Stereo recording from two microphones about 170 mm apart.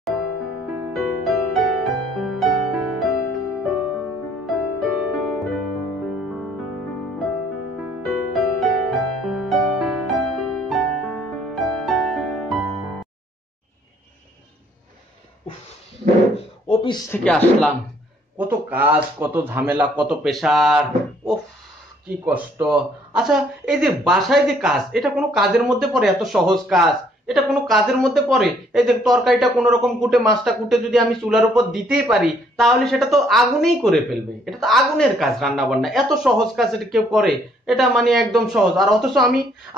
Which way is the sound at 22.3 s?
5° right (ahead or behind).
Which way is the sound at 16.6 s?
30° left (ahead or behind).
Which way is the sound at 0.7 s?
Centre (ahead or behind).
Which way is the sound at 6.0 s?
5° right (ahead or behind).